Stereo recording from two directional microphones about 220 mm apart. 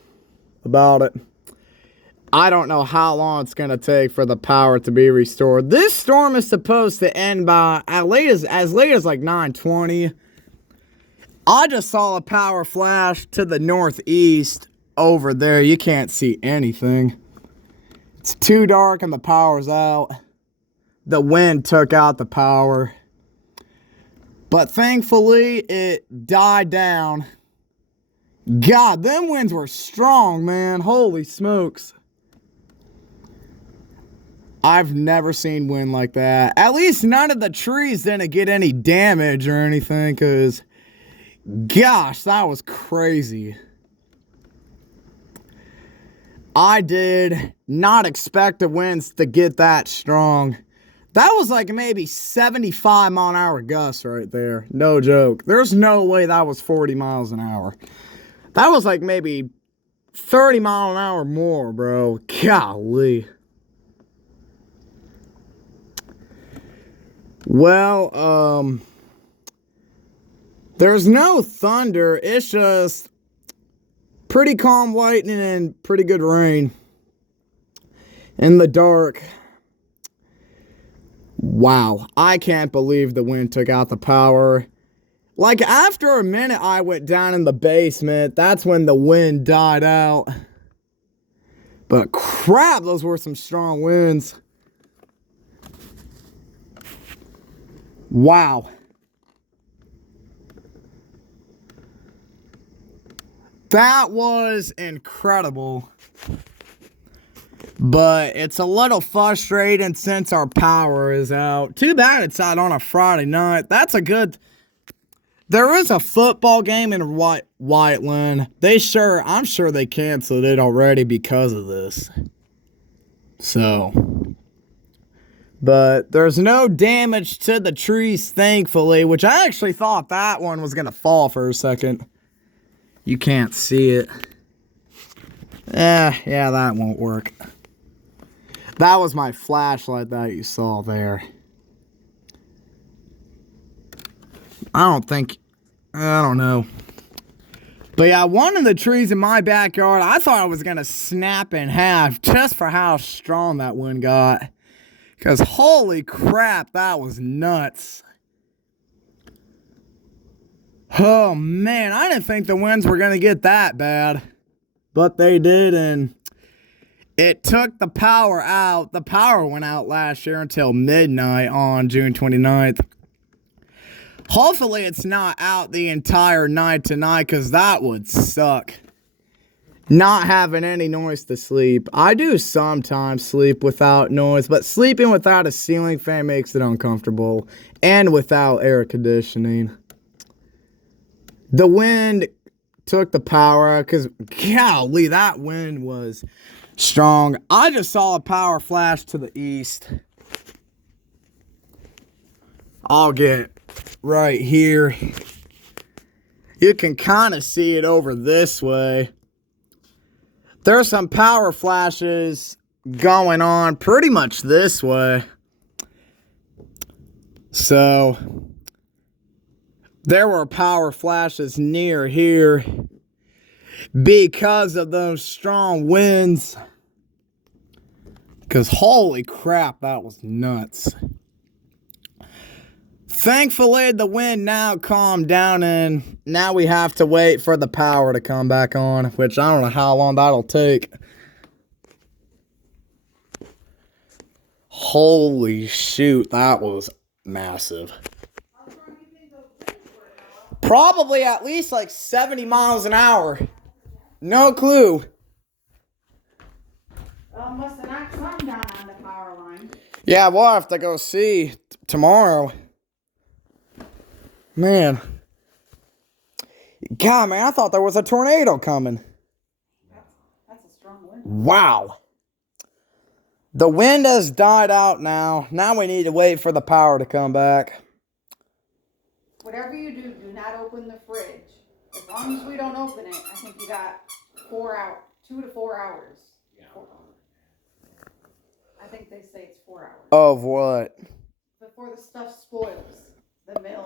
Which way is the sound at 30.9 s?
20° right (ahead or behind).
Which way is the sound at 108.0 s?
25° right (ahead or behind).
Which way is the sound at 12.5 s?
30° right (ahead or behind).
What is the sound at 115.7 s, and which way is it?
Speech, 25° right (ahead or behind).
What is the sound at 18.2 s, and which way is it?
Speech, 45° right (ahead or behind).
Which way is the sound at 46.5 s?
50° right (ahead or behind).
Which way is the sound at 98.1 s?
40° right (ahead or behind).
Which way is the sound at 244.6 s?
25° right (ahead or behind).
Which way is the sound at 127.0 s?
35° right (ahead or behind).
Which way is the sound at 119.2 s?
90° right.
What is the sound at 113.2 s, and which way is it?
Speech, 40° right (ahead or behind).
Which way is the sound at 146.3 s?
20° right (ahead or behind).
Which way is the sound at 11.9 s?
15° right (ahead or behind).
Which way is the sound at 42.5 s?
45° right (ahead or behind).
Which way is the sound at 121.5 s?
35° right (ahead or behind).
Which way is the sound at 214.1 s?
25° right (ahead or behind).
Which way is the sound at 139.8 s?
40° right (ahead or behind).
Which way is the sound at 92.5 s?
45° right (ahead or behind).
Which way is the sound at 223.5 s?
40° right (ahead or behind).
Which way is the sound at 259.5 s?
20° right (ahead or behind).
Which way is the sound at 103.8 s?
35° right (ahead or behind).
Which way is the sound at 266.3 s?
15° right (ahead or behind).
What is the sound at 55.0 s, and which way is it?
Speech, 50° right (ahead or behind).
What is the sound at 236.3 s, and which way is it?
Speech, 15° right (ahead or behind).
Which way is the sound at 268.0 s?
20° right (ahead or behind).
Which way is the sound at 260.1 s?
20° right (ahead or behind).